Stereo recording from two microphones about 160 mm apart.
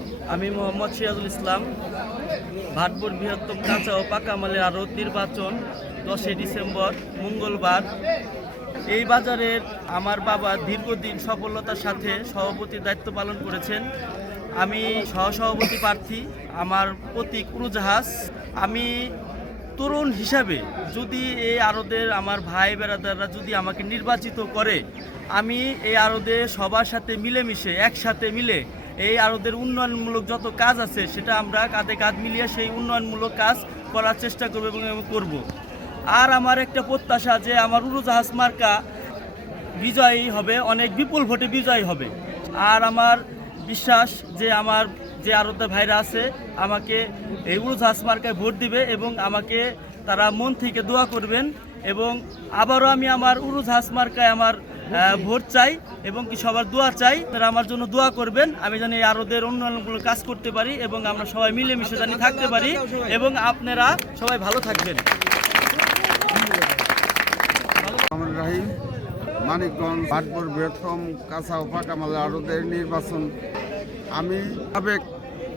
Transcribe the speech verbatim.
আমি মোহাম্মদ সিরাজুল ইসলাম, ভাটপুর বৃহত্তম কাঁচা ও পাকা মালের আড়ত নির্বাচন দশই ডিসেম্বর মঙ্গলবার। এই বাজারের আমার বাবা দীর্ঘদিন সফলতার সাথে সভাপতির দায়িত্ব পালন করেছেন। আমি সহসভাপতি প্রার্থী, আমার প্রতীক উড়োজাহাজ। আমি তরুণ হিসাবে যদি এই আড়তের আমার ভাই বেড়াদাররা যদি আমাকে নির্বাচিত করে, আমি এই আড়তে সবার সাথে মিলেমিশে একসাথে মিলে এই আড়তের উন্নয়নমূলক যত কাজ আছে সেটা আমরা কাঁধে কাঁধ মিলিয়ে সেই উন্নয়নমূলক কাজ করার চেষ্টা করব এবং করব। আর আমার একটা প্রত্যাশা যে আমার উড়োজাহাজ মার্কা বিজয়ী হবে, অনেক বিপুল ভোটে বিজয়ী হবে। আর আমার বিশ্বাস যে আমার যে আড়তের ভাইরা আছে আমাকে এই উড়োজাহাজ মার্কায় ভোট দিবে এবং আমাকে তারা মন থেকে দোয়া করবেন। এবং আবারও আমি আমার উড়োজাহাজ মার্কায় আমার ভোট চাই এবং কি সবার দোয়া চাই, তারা আমার জন্য দোয়া করবেন। আমি জানি এই আড়তের উন্নয়নমূলক কাজ করতে পারি এবং আমরা সবাই মিলেমিশে জানি থাকতে পারি এবং আপনারা সবাই ভালো থাকবেন। রাহিম, মানিকগঞ্জ ভাটপুর বৃহত্তম কাঁচা ও পাকা মালের আড়তের নির্বাচন। আমি সাবেক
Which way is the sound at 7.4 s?
20° left (ahead or behind).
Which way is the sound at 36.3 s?
20° left (ahead or behind).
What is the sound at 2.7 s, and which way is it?
A man's voice, 10° left (ahead or behind).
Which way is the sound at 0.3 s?
15° left (ahead or behind).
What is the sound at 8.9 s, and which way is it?
A man's voice, 30° left (ahead or behind).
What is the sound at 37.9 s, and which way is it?
A man's voice, 20° left (ahead or behind).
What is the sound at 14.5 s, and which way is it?
A man's voice, 5° left (ahead or behind).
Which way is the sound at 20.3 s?
10° left (ahead or behind).